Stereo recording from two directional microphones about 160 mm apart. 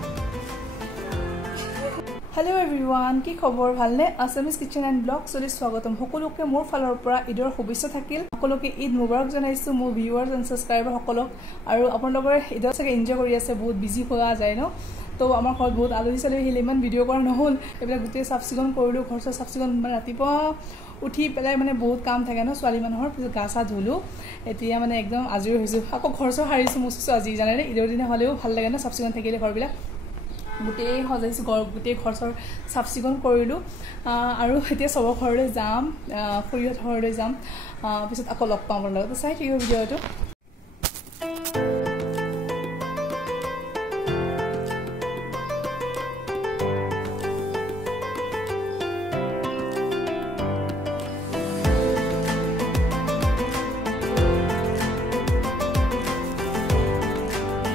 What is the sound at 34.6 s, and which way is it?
A woman's voice, 20° left (ahead or behind).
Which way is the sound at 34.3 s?
30° left (ahead or behind).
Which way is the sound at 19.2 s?
20° left (ahead or behind).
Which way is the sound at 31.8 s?
15° left (ahead or behind).